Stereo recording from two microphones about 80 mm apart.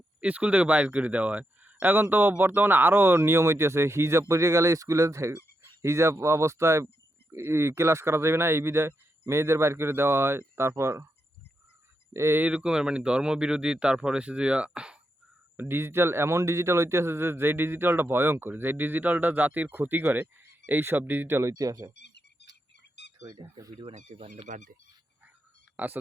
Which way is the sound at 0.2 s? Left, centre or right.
Centre.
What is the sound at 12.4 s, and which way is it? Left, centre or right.
Speech, centre.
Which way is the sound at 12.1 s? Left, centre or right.
Right.